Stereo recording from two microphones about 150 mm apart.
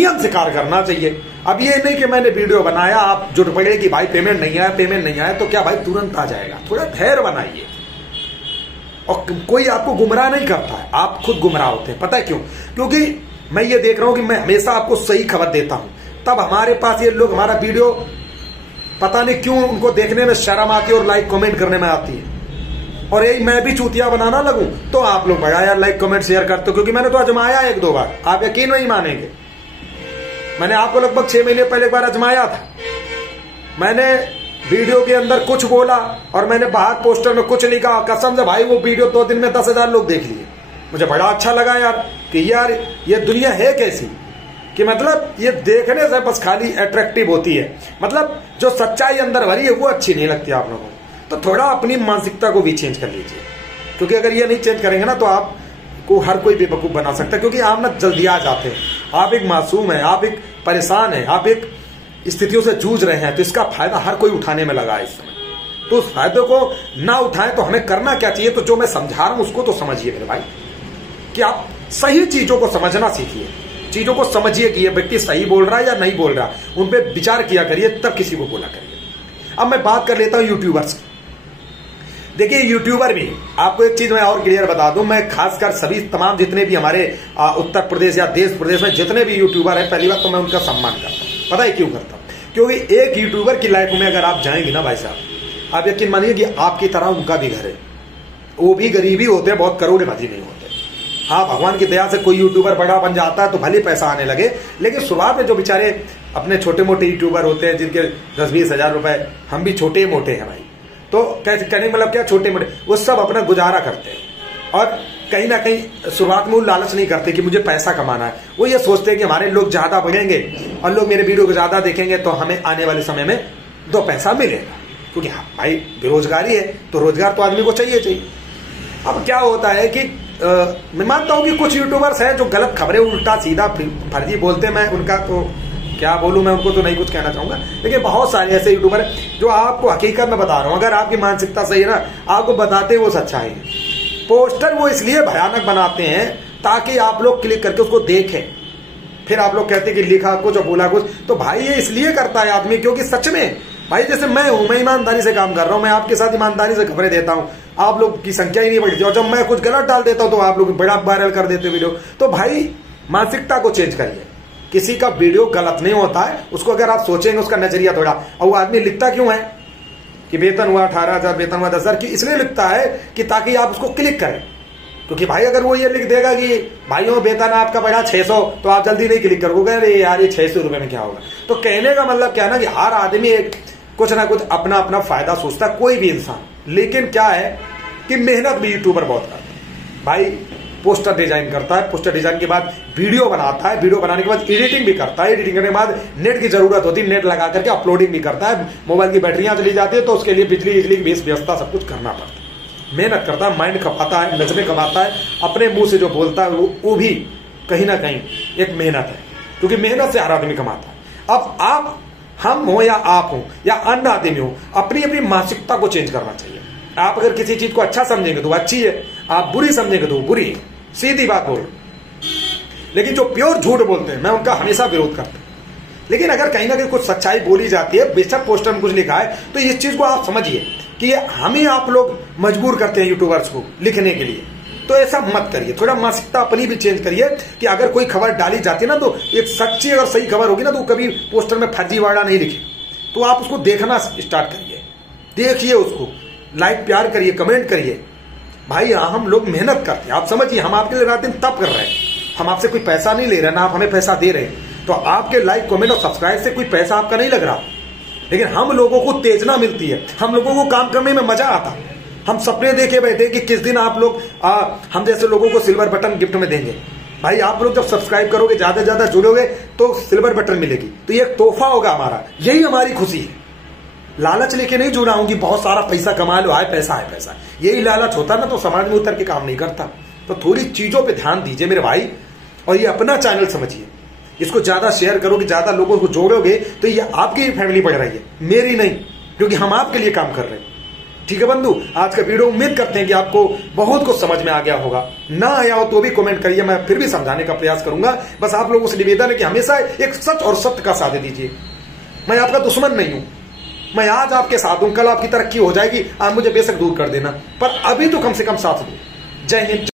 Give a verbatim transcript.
से कार्य करना चाहिए। अब ये नहीं कि मैंने वीडियो बनाया आप जुट पड़े कि भाई पेमेंट नहीं आया पेमेंट नहीं आया तो क्या भाई तुरंत आ जाएगा, थोड़ा धैर्य बनाइए। और कोई आपको गुमराह नहीं करता है, आप खुद गुमराह होते हैं। पता है क्यों? क्योंकि मैं ये देख रहा हूं कि मैं हमेशा आपको सही खबर देता हूं, तब हमारे पास ये लोग हमारा वीडियो पता नहीं क्यों उनको देखने में शर्म आती है और लाइक कमेंट करने में आती है। और यही मैं भी चूतिया बनाना लगूं तो आप लोग बड़ा यार लाइक कमेंट शेयर करते हो, क्योंकि मैंने तो आजमाया एक दो बार, आप यकीन नहीं मानेंगे। मैंने आपको लगभग छह महीने पहले एक बार आजमाया था। मैंने वीडियो के अंदर कुछ बोला और मैंने बाहर पोस्टर में कुछ लिखा, कसम से भाई वो वीडियो दो दिन में दस हजार लोग देख लिए। मुझे बड़ा अच्छा लगा यार कि यार ये दुनिया है कैसी, कि मतलब ये देखने से बस खाली अट्रैक्टिव होती है, मतलब जो सच्चाई अंदर भरी है वो अच्छी नहीं लगती आप लोगों को। तो थोड़ा अपनी मानसिकता को भी चेंज कर लीजिए, क्योंकि अगर ये नहीं चेंज करेंगे ना तो आपको हर कोई बेवकूफ बना सकता है। क्योंकि आप ना जल्दी आ जाते हैं, आप एक मासूम है, आप एक परेशान है, आप एक स्थितियों से जूझ रहे हैं, तो इसका फायदा हर कोई उठाने में लगा है इस समय। तो उस फायदे को ना उठाएं तो हमें करना क्या चाहिए? तो जो मैं समझा रहा हूं उसको तो समझिए मेरे भाई, कि आप सही चीजों को समझना सीखिए, चीजों को समझिए कि ये व्यक्ति सही बोल रहा है या नहीं बोल रहा, उन पे विचार किया करिए, तब किसी को बोला करिए। अब मैं बात कर लेता हूं यूट्यूबर्स की। देखिए यूट्यूबर भी, आपको एक चीज मैं और क्लियर बता दूं, मैं खासकर सभी तमाम जितने भी हमारे उत्तर प्रदेश या देश प्रदेश में जितने भी यूट्यूबर हैं, पहली बात तो मैं उनका सम्मान करता हूं। पता है क्यों करता हूं? क्योंकि एक यूट्यूबर की लाइफ में अगर आप जाएंगे ना भाई साहब, आप यकीन मानिए कि आपकी तरह उनका भी घर है, वो भी गरीबी होते हैं, बहुत करोड़पति नहीं होते। हाँ, भगवान की दया से कोई यूट्यूबर बड़ा बन जाता है तो भले पैसा आने लगे, लेकिन शुरुआत में जो बेचारे अपने छोटे मोटे यूट्यूबर होते हैं जिनके दस बीस हजार रुपए, हम भी छोटे मोटे हैं भाई, तो कहने मतलब क्या छोटे मोटे, वो सब अपना गुजारा करते हैं। और कहीं ना कहीं शुरुआत में वो लालच नहीं करते कि मुझे पैसा कमाना है, वो ये सोचते हैं कि हमारे लोग ज्यादा बढ़ेंगे और लोग मेरे वीडियो को ज्यादा देखेंगे तो हमें आने वाले समय में दो पैसा मिलेगा। क्योंकि हाँ भाई बेरोजगारी है तो रोजगार तो आदमी को चाहिए चाहिए। अब क्या होता है कि आ, मैं मानता हूं कि कुछ यूट्यूबर्स हैं जो गलत खबरें उल्टा सीधा फर्जी बोलते हैं, मैं उनका तो क्या बोलूं, मैं उनको तो नहीं कुछ कहना चाहूंगा, लेकिन बहुत सारे ऐसे यूट्यूबर हैं जो आपको हकीकत में बता रहा हूं, अगर आपकी मानसिकता सही है ना, आपको बताते वो सच्चाई है। पोस्टर वो इसलिए भयानक बनाते हैं ताकि आप लोग क्लिक करके उसको देखें, फिर आप लोग कहते कि लिखा कुछ और बोला कुछ। तो भाई ये इसलिए करता है आदमी क्योंकि सच में भाई जैसे मैं हूं, मैं ईमानदारी से काम कर रहा हूं, मैं आपके साथ ईमानदारी से खबरें देता हूं, आप लोग की संख्या ही नहीं बढ़ती, और जब मैं कुछ गलत डाल देता हूं तो आप लोग बड़ा वायरल कर देते वीडियो। तो भाई मानसिकता को चेंज करिए, किसी का वीडियो गलत नहीं होता है, उसको अगर आप सोचेंगे उसका नजरिया थोड़ा। और वो आदमी लिखता क्यों है कि वेतन हुआ अठारह हजार वेतन हुआ दस हजार की, इसलिए लिखता है कि ताकि आप उसको क्लिक करें। क्योंकि भाई अगर वो ये लिख देगा कि भाइयों वेतन आपका बढ़ा छह सौ, तो आप जल्दी नहीं क्लिक करोगे, अरे यार ये छह सौ रुपए में क्या होगा। तो कहने का मतलब क्या ना कि हर आदमी एक कुछ ना कुछ अपना अपना फायदा सोचता है, कोई भी इंसान। लेकिन क्या है कि मेहनत भी यूट्यूबर बहुत करता है भाई। पोस्टर डिजाइन करता है, पोस्टर डिजाइन के बाद वीडियो बनाता है, वीडियो बनाने के बाद एडिटिंग भी करता है, एडिटिंग करने के बाद नेट की जरूरत होती है, नेट लगा करके अपलोडिंग भी करता है। मोबाइल की बैटरियां चली जाती है तो उसके लिए बिजली बिजली की व्यवस्था सब कुछ करना पड़ता है। मेहनत करता है, माइंड खपाता है, नजरें कमाता है, अपने मुंह से जो बोलता है वो, वो भी कहीं ना कहीं एक मेहनत है, क्योंकि मेहनत से हर आदमी कमाता है। अब आप हम हो या आप हो या अन्य आदमी हो, अपनी अपनी मानसिकता को चेंज करना चाहिए। आप अगर किसी चीज को अच्छा समझेंगे तो अच्छी है, आप बुरी समझेंगे तो बुरी है, सीधी बात बोलो। लेकिन जो प्योर झूठ बोलते हैं मैं उनका हमेशा विरोध करता हूं। लेकिन अगर कहीं ना कहीं कुछ सच्चाई बोली जाती है, बेशक पोस्टर में कुछ लिखा है, तो इस चीज को आप समझिए कि ये हम ही आप लोग मजबूर करते हैं यूट्यूबर्स को लिखने के लिए। तो ऐसा मत करिए, थोड़ा मानसिकता अपनी भी चेंज करिए कि अगर कोई खबर डाली जाती है ना, तो एक सच्ची अगर सही खबर होगी ना, तो कभी पोस्टर में फर्जीवाड़ा नहीं लिखे, तो आप उसको देखना स्टार्ट करिए, देखिए उसको, लाइक प्यार करिए, कमेंट करिए। भाई हम लोग मेहनत करते हैं, आप समझिए, हम आपके लिए रात दिन तप कर रहे हैं, हम आपसे कोई पैसा नहीं ले रहे, ना आप हमें पैसा दे रहे हैं। तो आपके लाइक कमेंट और सब्सक्राइब से कोई पैसा आपका नहीं लग रहा, लेकिन हम लोगों को उत्तेजना मिलती है, हम लोगों को काम करने में मजा आता। हम सपने देखे बैठे कि किस दिन आप लोग आ, हम जैसे लोगों को सिल्वर बटन गिफ्ट में देंगे। भाई आप लोग जब सब्सक्राइब करोगे, ज्यादा से ज्यादा जुड़ोगे, तो सिल्वर बटन मिलेगी, तो ये एक तोहफा होगा हमारा, यही हमारी खुशी है। लालच लेके नहीं जुड़ा हूं कि बहुत सारा पैसा कमा लो, आए पैसा है पैसा, यही लालच होता ना तो समाज में उतर के काम नहीं करता। तो थोड़ी चीजों पे ध्यान दीजिए मेरे भाई, और ये अपना चैनल समझिए, इसको ज्यादा शेयर करोगे, ज्यादा लोगों को जोड़ोगे, तो ये आपकी फैमिली बढ़ रही है, मेरी नहीं, क्योंकि हम आपके लिए काम कर रहे हैं। ठीक है बंधु, आज का वीडियो उम्मीद करते हैं कि आपको बहुत कुछ समझ में आ गया होगा। ना आया हो तो भी कमेंट करिए, मैं फिर भी समझाने का प्रयास करूंगा। बस आप लोगों से निवेदन है कि हमेशा एक सच और सत्य का साथ दीजिए। मैं आपका दुश्मन नहीं हूं, मैं आज आपके साथ हूं, कल आपकी तरक्की हो जाएगी, आप मुझे बेशक दूर कर देना, पर अभी तो कम से कम साथ दो। जय हिंद।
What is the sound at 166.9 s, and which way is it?
A man's voice, 20° right (ahead or behind).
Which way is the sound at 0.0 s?
20° right (ahead or behind).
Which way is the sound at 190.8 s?
20° right (ahead or behind).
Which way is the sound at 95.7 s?
20° right (ahead or behind).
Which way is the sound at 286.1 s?
20° right (ahead or behind).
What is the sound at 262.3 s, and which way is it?
A man's voice, 20° right (ahead or behind).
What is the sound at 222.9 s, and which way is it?
Speech, 20° right (ahead or behind).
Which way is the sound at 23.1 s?
20° right (ahead or behind).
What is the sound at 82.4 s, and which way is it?
A man's voice, 20° right (ahead or behind).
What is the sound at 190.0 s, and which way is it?
A man's voice, 20° right (ahead or behind).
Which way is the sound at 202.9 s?
20° right (ahead or behind).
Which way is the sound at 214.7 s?
20° right (ahead or behind).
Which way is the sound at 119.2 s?
20° right (ahead or behind).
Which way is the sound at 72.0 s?
15° right (ahead or behind).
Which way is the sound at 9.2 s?
20° right (ahead or behind).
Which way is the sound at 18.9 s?
20° right (ahead or behind).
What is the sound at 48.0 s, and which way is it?
A man's voice, 20° right (ahead or behind).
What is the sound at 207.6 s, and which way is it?
A man's voice, 20° right (ahead or behind).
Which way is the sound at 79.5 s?
20° right (ahead or behind).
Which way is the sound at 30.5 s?
20° right (ahead or behind).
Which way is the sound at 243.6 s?
20° right (ahead or behind).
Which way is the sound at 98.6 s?
20° right (ahead or behind).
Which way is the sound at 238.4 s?
20° right (ahead or behind).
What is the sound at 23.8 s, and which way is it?
A man's voice, 20° right (ahead or behind).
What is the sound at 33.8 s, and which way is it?
A man's voice, 20° right (ahead or behind).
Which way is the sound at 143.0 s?
20° right (ahead or behind).